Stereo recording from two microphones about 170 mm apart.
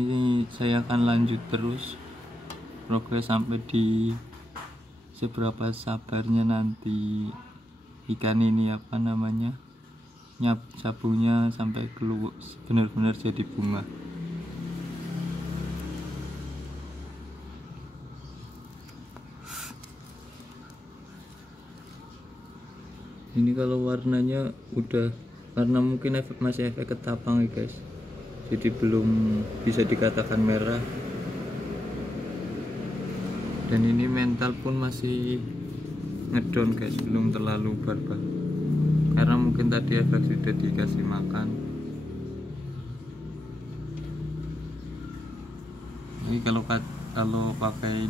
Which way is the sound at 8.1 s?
35° right (ahead or behind).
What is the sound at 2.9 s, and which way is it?
Speech, 35° right (ahead or behind).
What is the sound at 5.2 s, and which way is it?
Speech, 35° right (ahead or behind).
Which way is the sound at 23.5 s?
10° right (ahead or behind).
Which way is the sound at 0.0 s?
30° right (ahead or behind).